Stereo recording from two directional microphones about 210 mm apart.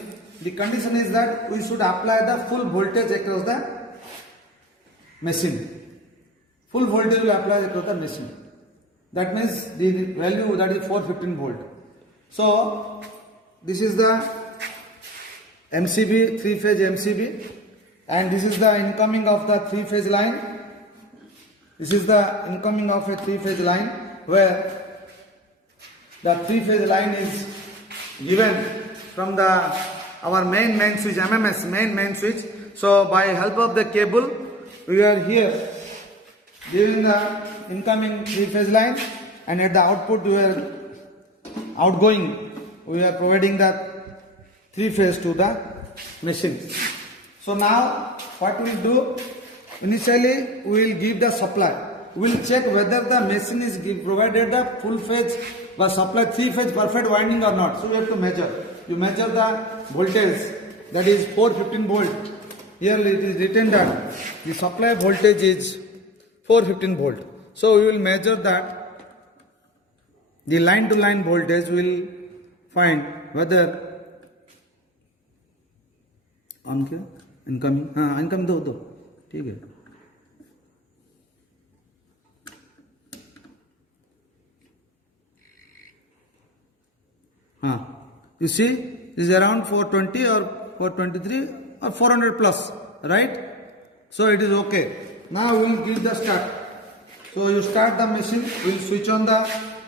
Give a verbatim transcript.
The condition is that we should apply the full voltage across the machine. Full voltage will apply across the machine. That means the value that is four hundred fifteen volt. So this is the M C B, three phase M C B, and this is the incoming of the three phase line. This is the incoming of a three phase line where the three phase line is given from the our main main switch, M M S main main switch. So by help of the cable we are here giving the incoming three phase line, and at the output we are outgoing we are providing the three phase to the machine. So now what we will do, initially we will give the supply. We will check whether the machine is give, provided the full phase or supply three phase perfect winding or not. So we have to measure. You measure the voltage, that is four hundred fifteen volt. Here it is written that the supply voltage is four hundred fifteen volt. So we will measure that the line to line voltage. We will find whether on क्या incoming हाँ incoming दो दो ठीक है. हाँ you see is around four twenty or four twenty-three or four hundred plus, right? So it is okay. Now we will give the start. So you start the machine, we will switch on the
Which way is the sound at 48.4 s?
35° left (ahead or behind).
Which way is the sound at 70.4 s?
55° left (ahead or behind).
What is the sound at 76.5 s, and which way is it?
A man's voice, 55° left (ahead or behind).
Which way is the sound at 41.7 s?
40° left (ahead or behind).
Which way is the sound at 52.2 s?
30° left (ahead or behind).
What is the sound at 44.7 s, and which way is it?
A man's voice, 30° left (ahead or behind).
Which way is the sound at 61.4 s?
30° left (ahead or behind).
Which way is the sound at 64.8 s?
50° left (ahead or behind).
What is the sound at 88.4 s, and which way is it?
A man's voice, 55° left (ahead or behind).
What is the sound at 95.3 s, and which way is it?
A man's voice, 25° left (ahead or behind).